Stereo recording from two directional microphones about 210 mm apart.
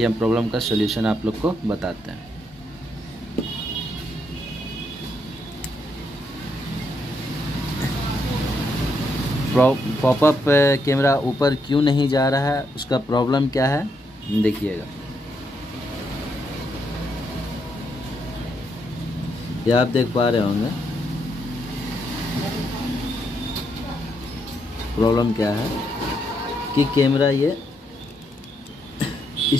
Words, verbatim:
हम प्रॉब्लम का सॉल्यूशन आप लोग को बताते हैं। पॉपअप कैमरा ऊपर क्यों नहीं जा रहा है, उसका प्रॉब्लम क्या है देखिएगा। ये आप देख पा रहे होंगे प्रॉब्लम क्या है कि कैमरा ये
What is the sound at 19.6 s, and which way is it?
Speech, 20° left (ahead or behind).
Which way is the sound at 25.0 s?
20° left (ahead or behind).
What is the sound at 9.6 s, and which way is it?
Speech, 10° left (ahead or behind).